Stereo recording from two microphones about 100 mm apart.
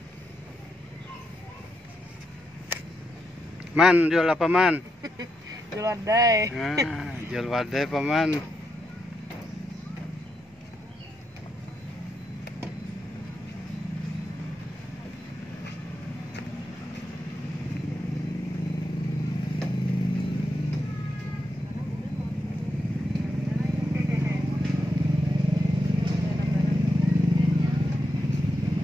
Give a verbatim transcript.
Man, jual apa man? Jual wadai. Nah, jual wadai paman.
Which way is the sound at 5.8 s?
35° right (ahead or behind).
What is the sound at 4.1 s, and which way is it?
A man's voice, 5° right (ahead or behind).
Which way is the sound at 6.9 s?
5° right (ahead or behind).